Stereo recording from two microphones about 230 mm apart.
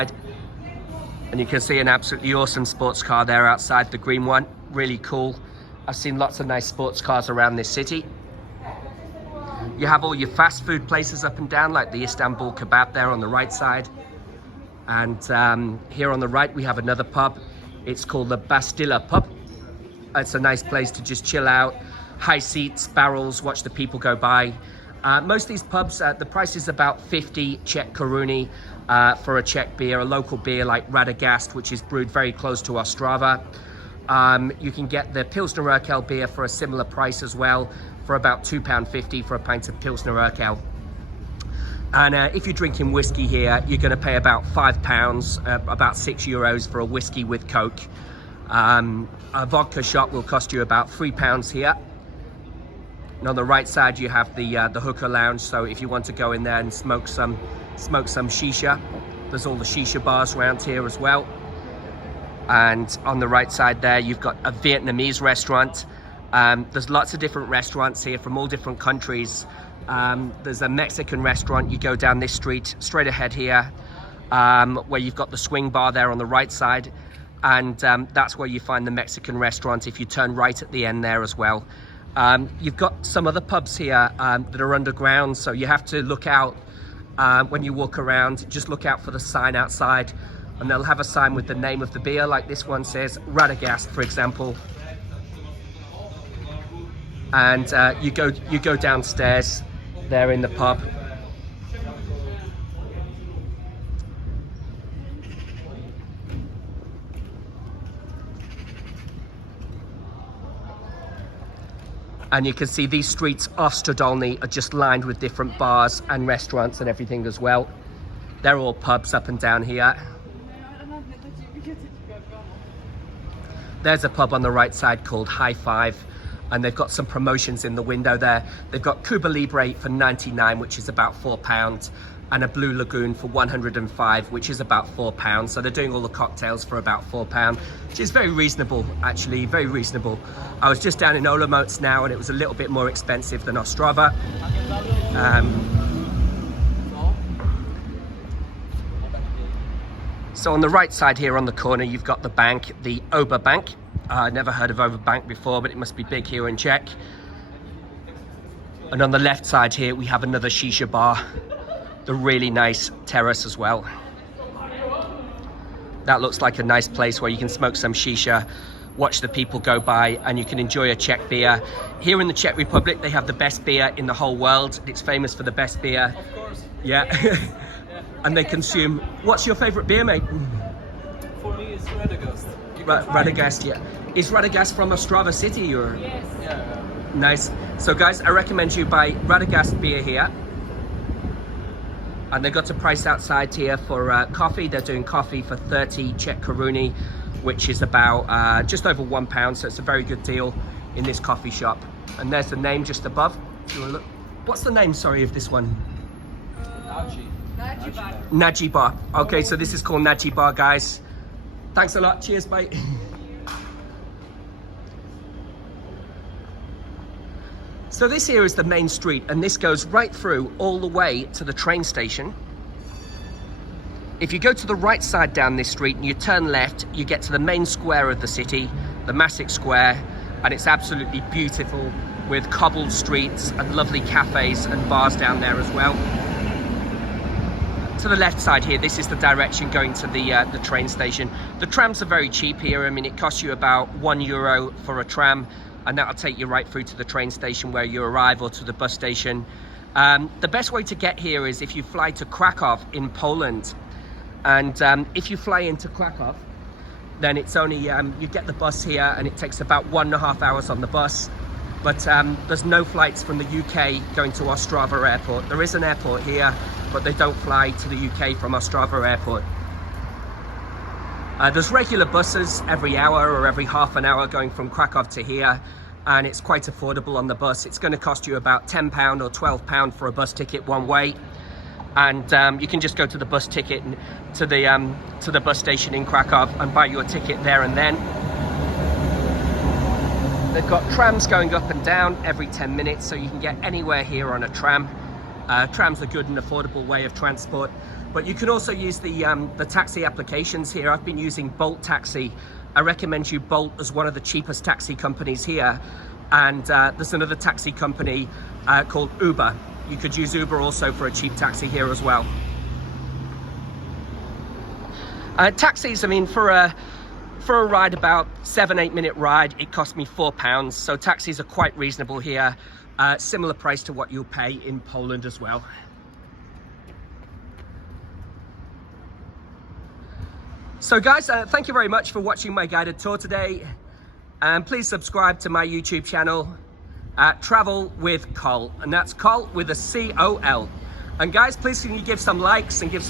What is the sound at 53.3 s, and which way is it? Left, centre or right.
Speech, centre.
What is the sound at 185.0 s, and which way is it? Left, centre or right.
Speech, centre.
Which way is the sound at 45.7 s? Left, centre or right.
Centre.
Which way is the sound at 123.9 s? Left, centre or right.
Centre.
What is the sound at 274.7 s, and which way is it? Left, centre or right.
Speech, centre.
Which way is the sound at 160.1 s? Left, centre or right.
Centre.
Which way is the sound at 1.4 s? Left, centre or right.
Centre.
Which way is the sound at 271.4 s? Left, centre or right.
Centre.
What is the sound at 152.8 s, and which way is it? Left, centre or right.
Speech, centre.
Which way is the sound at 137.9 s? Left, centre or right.
Centre.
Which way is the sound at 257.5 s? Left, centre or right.
Centre.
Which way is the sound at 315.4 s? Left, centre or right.
Centre.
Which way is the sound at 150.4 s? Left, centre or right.
Centre.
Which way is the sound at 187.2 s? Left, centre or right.
Centre.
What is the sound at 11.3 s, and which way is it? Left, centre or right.
A man's voice, centre.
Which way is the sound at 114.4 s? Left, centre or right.
Centre.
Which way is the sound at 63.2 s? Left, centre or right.
Centre.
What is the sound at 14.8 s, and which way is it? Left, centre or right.
A man's voice, centre.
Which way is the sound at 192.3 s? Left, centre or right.
Centre.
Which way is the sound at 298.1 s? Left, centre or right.
Centre.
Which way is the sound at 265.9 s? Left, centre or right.
Centre.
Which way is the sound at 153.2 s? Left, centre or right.
Centre.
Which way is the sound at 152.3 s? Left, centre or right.
Centre.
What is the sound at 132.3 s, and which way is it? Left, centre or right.
Speech, centre.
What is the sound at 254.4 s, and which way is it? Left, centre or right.
Speech, centre.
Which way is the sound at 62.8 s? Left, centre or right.
Centre.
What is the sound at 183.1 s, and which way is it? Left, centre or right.
Speech, centre.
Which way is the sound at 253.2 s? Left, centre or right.
Centre.